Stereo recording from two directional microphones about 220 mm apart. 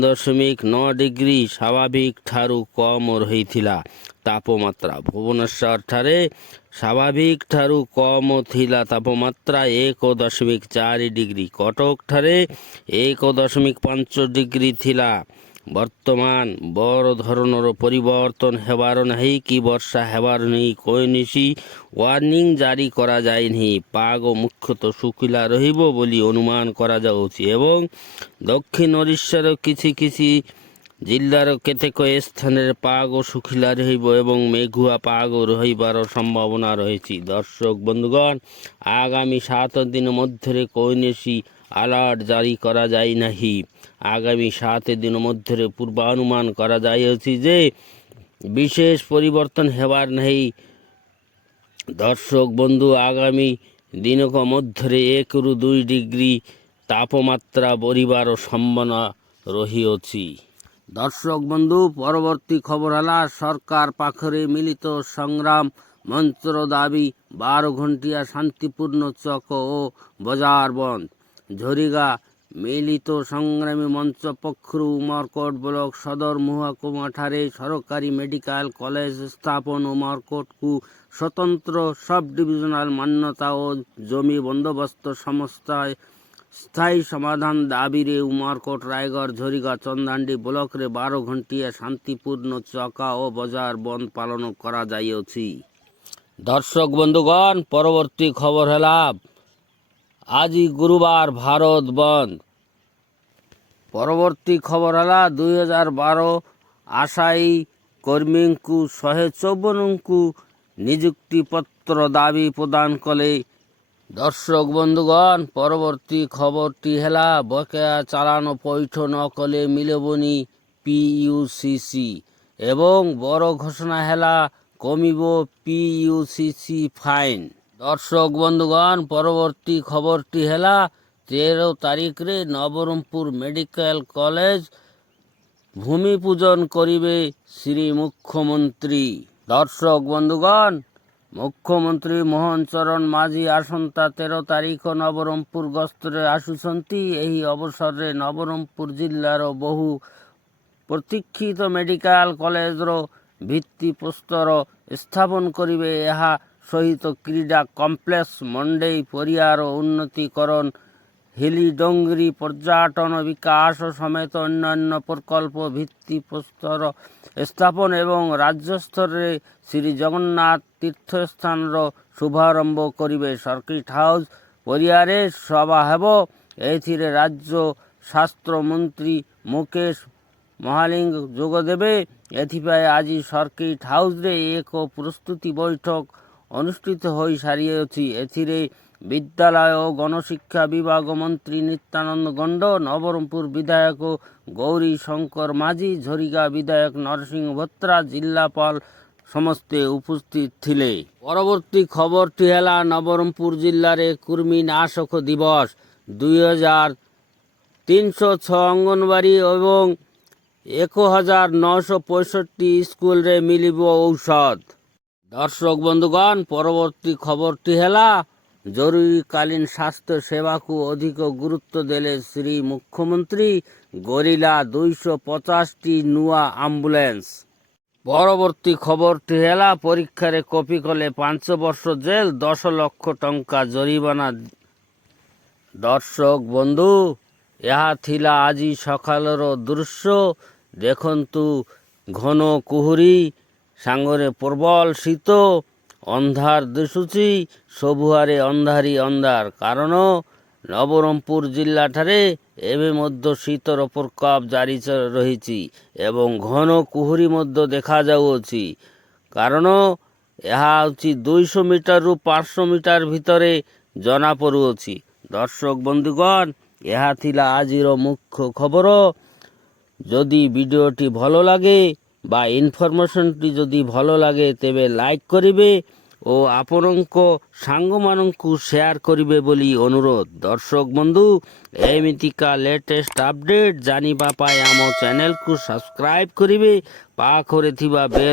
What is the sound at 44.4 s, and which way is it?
Speech, 35° left (ahead or behind).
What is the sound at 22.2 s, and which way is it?
Speech, 40° left (ahead or behind).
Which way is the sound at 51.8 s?
35° left (ahead or behind).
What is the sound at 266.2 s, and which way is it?
Speech, 5° left (ahead or behind).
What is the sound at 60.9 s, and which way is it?
Speech, 15° left (ahead or behind).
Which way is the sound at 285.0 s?
35° left (ahead or behind).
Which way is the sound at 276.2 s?
40° left (ahead or behind).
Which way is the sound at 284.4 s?
Centre (ahead or behind).